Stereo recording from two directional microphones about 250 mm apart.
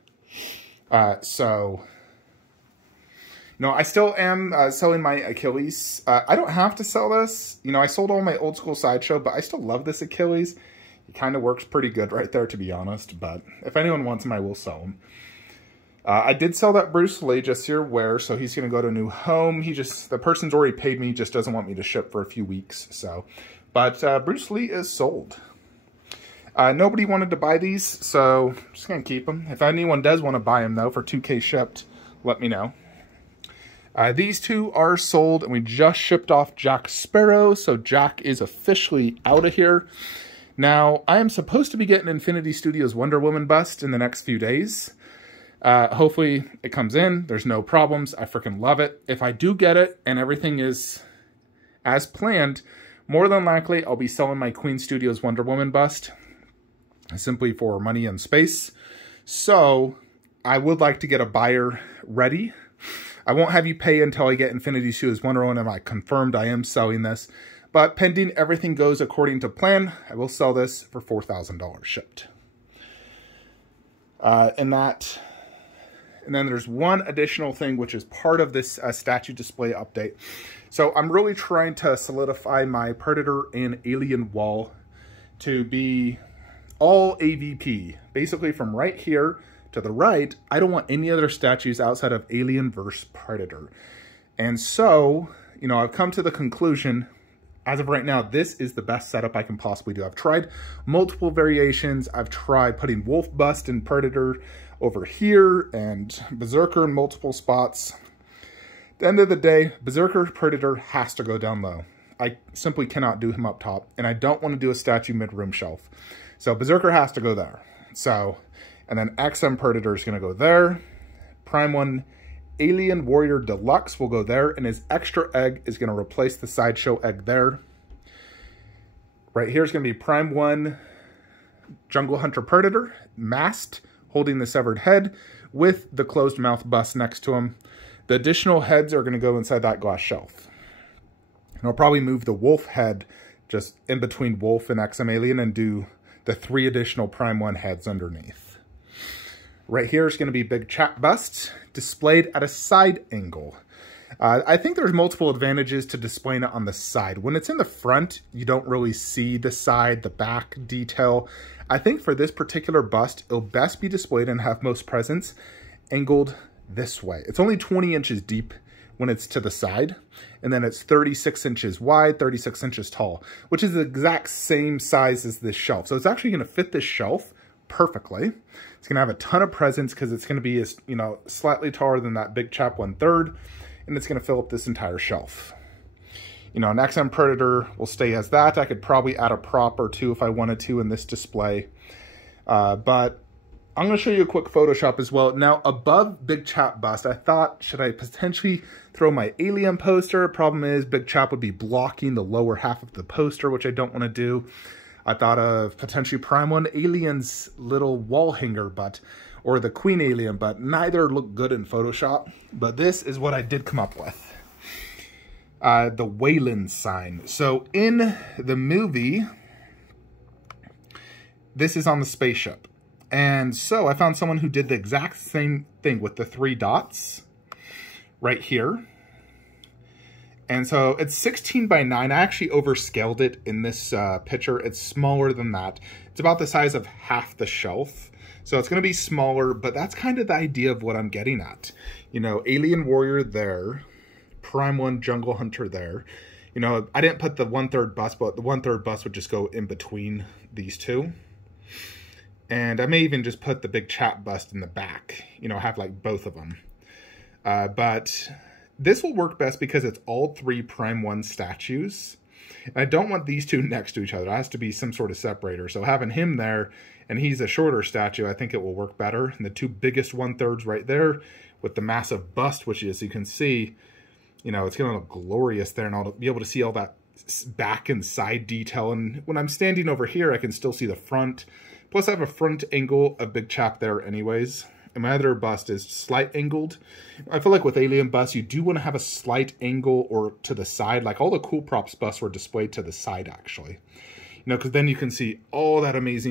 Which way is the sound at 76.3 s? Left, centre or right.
Centre.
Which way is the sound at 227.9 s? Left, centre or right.
Centre.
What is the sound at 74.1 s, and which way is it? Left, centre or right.
Speech, right.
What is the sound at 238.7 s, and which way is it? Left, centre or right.
Speech, centre.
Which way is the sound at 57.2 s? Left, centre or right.
Centre.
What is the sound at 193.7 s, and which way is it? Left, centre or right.
Speech, centre.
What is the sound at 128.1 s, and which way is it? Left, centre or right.
Gasp, centre.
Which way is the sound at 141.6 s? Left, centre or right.
Centre.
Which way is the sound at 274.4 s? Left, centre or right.
Centre.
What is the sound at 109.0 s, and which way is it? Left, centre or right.
Speech, centre.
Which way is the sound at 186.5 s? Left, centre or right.
Centre.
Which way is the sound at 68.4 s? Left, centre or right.
Centre.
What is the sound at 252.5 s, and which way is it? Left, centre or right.
Speech, centre.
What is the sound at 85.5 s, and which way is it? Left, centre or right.
Speech, right.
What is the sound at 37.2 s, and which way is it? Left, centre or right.
Speech, right.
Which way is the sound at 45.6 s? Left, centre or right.
Centre.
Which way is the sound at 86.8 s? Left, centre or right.
Centre.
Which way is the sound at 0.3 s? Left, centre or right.
Right.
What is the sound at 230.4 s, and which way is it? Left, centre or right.
Speech, centre.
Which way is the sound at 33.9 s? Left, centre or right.
Centre.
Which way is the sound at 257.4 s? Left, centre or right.
Centre.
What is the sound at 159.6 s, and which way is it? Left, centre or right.
Speech, centre.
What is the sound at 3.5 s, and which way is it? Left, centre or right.
Speech, centre.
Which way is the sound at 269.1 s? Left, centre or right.
Centre.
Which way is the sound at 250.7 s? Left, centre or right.
Centre.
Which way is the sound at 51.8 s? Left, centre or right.
Centre.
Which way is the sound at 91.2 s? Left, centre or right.
Centre.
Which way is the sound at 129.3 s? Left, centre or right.
Centre.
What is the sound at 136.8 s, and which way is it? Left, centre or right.
Speech, centre.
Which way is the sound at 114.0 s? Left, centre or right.
Centre.